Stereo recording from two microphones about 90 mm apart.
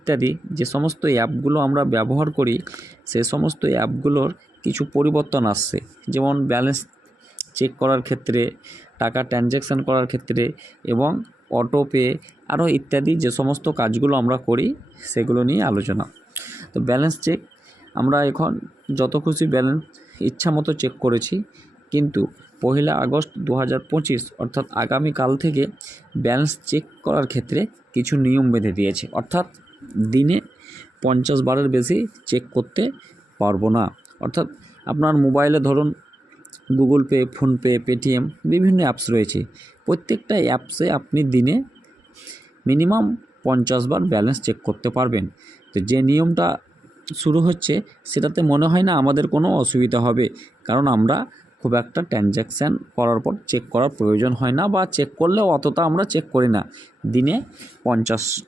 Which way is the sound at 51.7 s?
35° right (ahead or behind).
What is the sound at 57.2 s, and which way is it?
Speech, 20° right (ahead or behind).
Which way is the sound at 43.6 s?
50° right (ahead or behind).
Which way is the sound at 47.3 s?
75° right (ahead or behind).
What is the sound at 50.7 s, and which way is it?
Speech, 50° right (ahead or behind).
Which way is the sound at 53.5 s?
45° right (ahead or behind).